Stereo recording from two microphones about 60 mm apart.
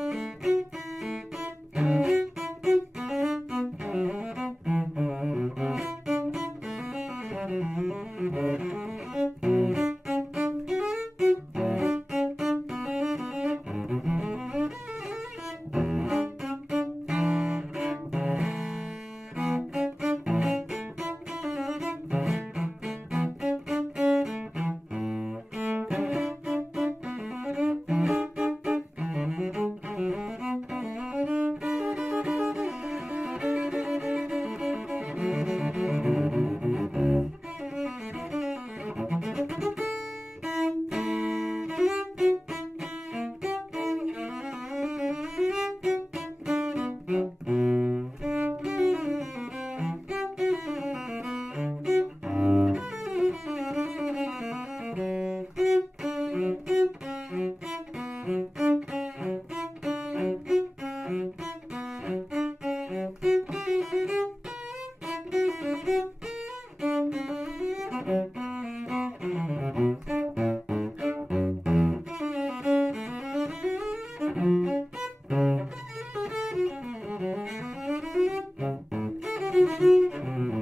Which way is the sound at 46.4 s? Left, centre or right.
Centre.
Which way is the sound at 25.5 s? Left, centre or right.
Right.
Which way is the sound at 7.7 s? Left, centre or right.
Centre.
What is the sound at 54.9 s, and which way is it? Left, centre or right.
Music, centre.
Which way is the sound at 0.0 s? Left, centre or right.
Centre.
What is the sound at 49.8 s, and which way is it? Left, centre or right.
Cello, centre.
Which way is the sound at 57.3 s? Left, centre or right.
Centre.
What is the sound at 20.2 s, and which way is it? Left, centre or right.
Cello, centre.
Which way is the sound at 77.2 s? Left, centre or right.
Centre.